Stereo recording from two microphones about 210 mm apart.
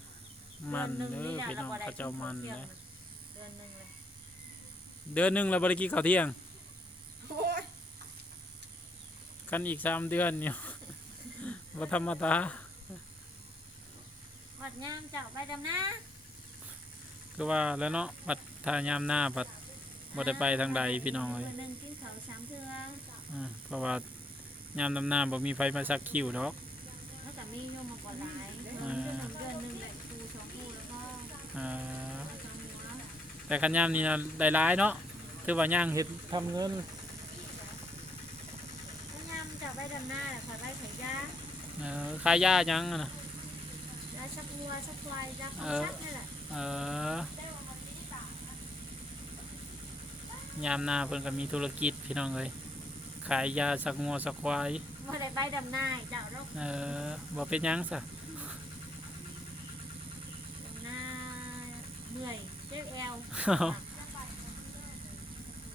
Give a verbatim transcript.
มันเด้อพี่น้องเขาเจ้ามันนะเดือนนึงเลยเดือนนึงเราบ่ได้กินข้าวเที่ยงโอ้ยกันอีกสามเดือนอยู่บ่ธรรมดาผัดยามเจ้าไปดำนาคือว่าแล้วเนาะผัดทายามหน้าผัดบ่ได้ไปทางใดพี่น้องเลยเดือนนึงกินข้าวสามเทื่ออ่าเพราะว่ายามดำนาบ่มีไฟมาซักคิวดอกแล้วก็มีโยมมาก่อนหลายเดือนนึงเลยคูสองคูแล้วก็อ่าแต่คันยามนี้นะได้หลายเนาะถือว่าย่างเฮ็ดทำเงินยามจะไปดำนาแหละขอไปขายยาเออขายยาจังน่ะยาชักวัวชักควายยาของชักนี่แหละเออยามนาเพิ่นก็มีธุรกิจพี่น้องเลยขายยาสักงัวสักควายบ่ได้ไปดำนาเจ้าเนาะเออบ่เป็นหยังซะดำนาเมื่อยเจ็บแอว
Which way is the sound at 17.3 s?
5° right (ahead or behind).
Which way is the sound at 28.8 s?
5° right (ahead or behind).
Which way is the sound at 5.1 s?
5° left (ahead or behind).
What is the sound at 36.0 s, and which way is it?
Speech, 20° right (ahead or behind).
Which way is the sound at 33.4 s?
5° right (ahead or behind).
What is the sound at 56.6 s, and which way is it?
Speech, 5° right (ahead or behind).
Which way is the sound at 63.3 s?
5° right (ahead or behind).